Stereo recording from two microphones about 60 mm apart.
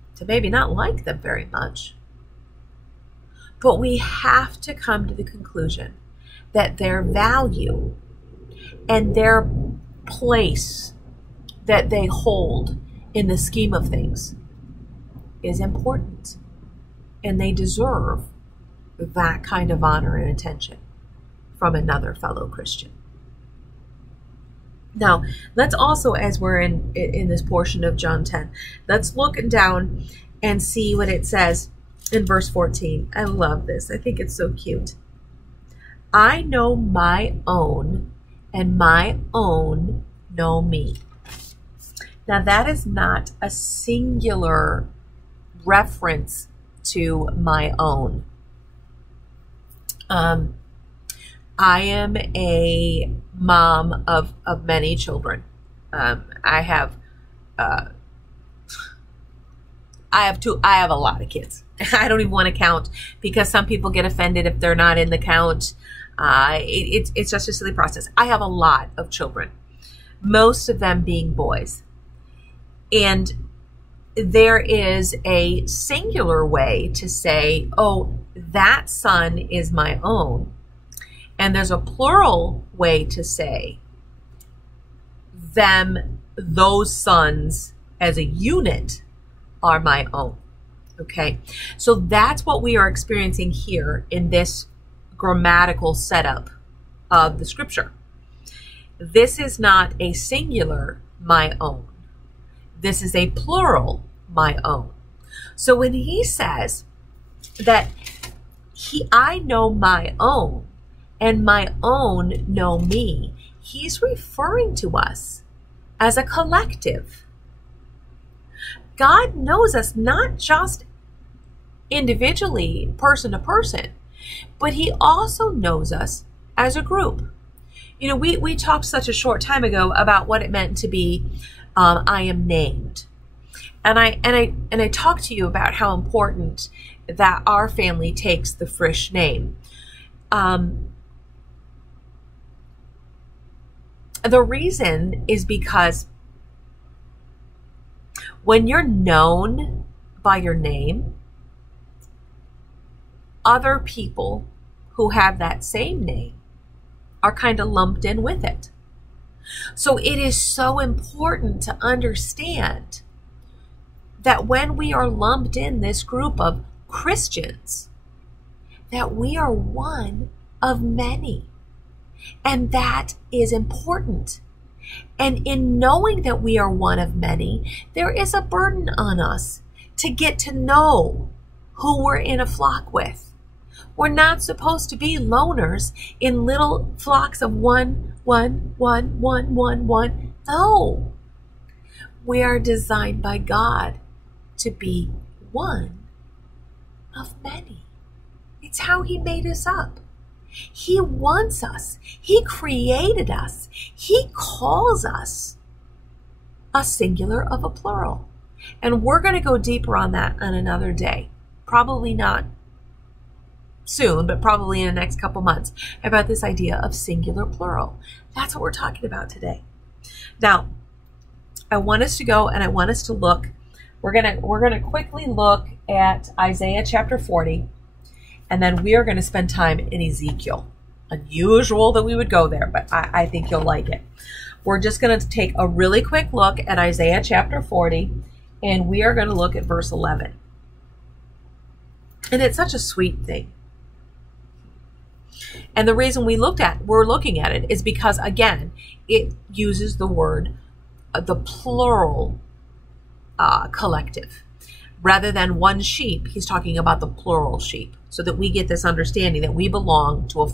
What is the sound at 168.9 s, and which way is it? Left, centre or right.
A woman's voice, centre.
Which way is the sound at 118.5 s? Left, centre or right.
Centre.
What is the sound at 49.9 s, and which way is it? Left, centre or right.
A woman's voice, centre.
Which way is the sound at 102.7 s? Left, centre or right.
Centre.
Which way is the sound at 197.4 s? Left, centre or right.
Centre.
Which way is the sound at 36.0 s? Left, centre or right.
Centre.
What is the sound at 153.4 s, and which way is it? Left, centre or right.
A woman's voice, centre.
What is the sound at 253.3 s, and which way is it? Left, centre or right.
Speech, centre.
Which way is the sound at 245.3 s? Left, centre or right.
Centre.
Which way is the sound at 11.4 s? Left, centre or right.
Centre.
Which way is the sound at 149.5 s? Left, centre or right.
Centre.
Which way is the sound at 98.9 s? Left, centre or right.
Centre.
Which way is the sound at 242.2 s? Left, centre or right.
Centre.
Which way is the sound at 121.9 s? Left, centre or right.
Centre.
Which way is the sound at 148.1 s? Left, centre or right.
Centre.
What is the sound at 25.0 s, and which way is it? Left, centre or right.
A woman's voice, centre.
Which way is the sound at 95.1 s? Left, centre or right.
Centre.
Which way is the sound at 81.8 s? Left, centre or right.
Centre.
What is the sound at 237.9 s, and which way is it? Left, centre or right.
A woman's voice, centre.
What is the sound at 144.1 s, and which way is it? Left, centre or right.
A woman's voice, centre.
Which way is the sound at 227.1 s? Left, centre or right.
Centre.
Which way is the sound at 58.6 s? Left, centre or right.
Centre.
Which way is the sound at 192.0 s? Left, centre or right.
Centre.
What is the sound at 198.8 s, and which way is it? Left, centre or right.
A woman's voice, centre.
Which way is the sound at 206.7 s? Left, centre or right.
Centre.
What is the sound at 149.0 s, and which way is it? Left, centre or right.
A woman's voice, centre.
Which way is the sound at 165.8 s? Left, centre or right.
Centre.